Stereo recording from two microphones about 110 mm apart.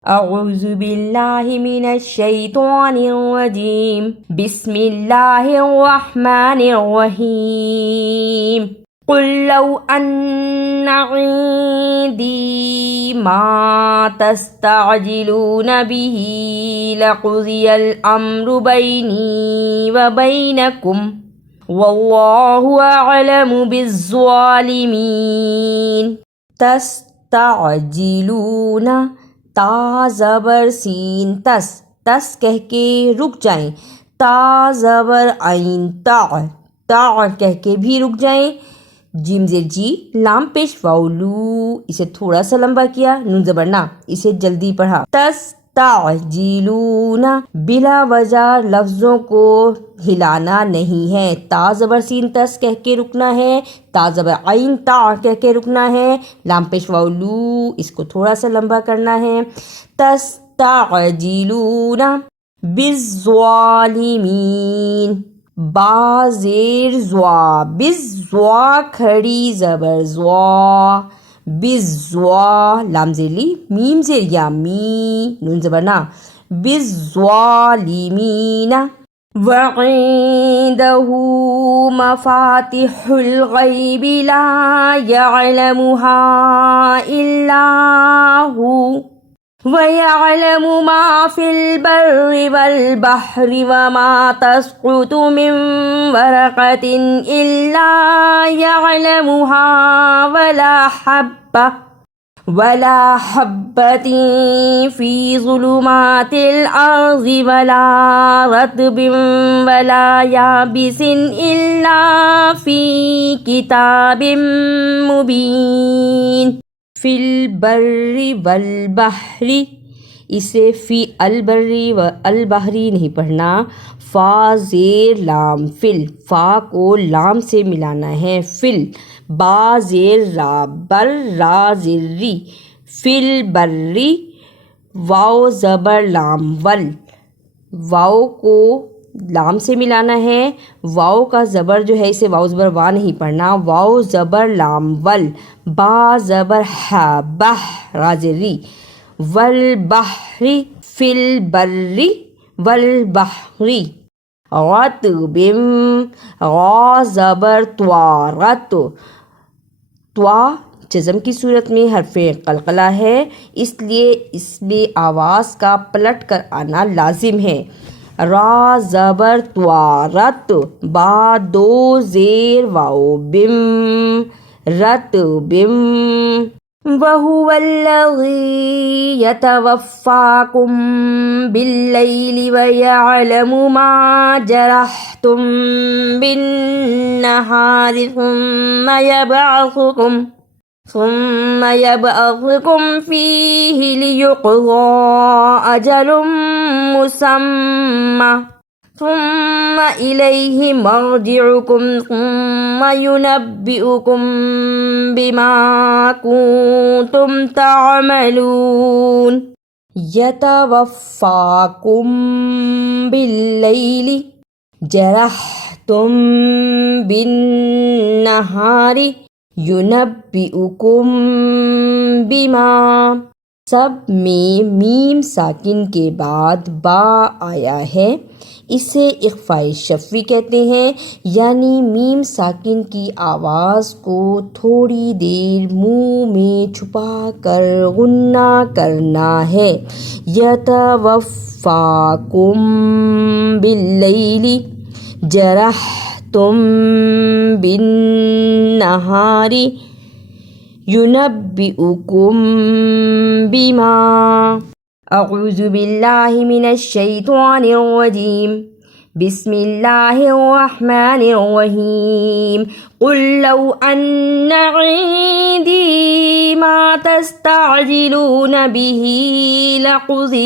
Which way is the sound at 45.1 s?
35° right (ahead or behind).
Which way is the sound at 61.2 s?
35° right (ahead or behind).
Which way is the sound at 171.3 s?
55° right (ahead or behind).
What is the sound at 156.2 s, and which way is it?
Speech, 50° right (ahead or behind).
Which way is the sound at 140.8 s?
45° right (ahead or behind).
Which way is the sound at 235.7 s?
25° right (ahead or behind).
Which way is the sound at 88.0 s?
15° right (ahead or behind).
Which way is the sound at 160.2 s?
50° right (ahead or behind).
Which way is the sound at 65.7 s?
40° right (ahead or behind).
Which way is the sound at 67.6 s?
25° right (ahead or behind).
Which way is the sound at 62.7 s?
35° right (ahead or behind).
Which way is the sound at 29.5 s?
35° right (ahead or behind).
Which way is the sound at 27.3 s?
30° right (ahead or behind).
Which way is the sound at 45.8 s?
35° right (ahead or behind).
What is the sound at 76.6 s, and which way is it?
Mantra, 30° right (ahead or behind).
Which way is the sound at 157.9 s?
45° right (ahead or behind).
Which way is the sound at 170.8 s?
40° right (ahead or behind).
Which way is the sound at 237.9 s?
15° right (ahead or behind).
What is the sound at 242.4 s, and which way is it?
Speech, 20° right (ahead or behind).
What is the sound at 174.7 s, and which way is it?
Speech, 55° right (ahead or behind).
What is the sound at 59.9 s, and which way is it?
A woman's voice, 35° right (ahead or behind).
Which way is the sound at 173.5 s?
40° right (ahead or behind).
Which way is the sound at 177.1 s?
25° right (ahead or behind).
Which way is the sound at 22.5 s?
15° right (ahead or behind).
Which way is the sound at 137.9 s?
50° right (ahead or behind).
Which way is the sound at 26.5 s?
35° right (ahead or behind).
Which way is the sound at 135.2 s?
55° right (ahead or behind).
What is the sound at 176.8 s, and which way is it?
Speech, 15° right (ahead or behind).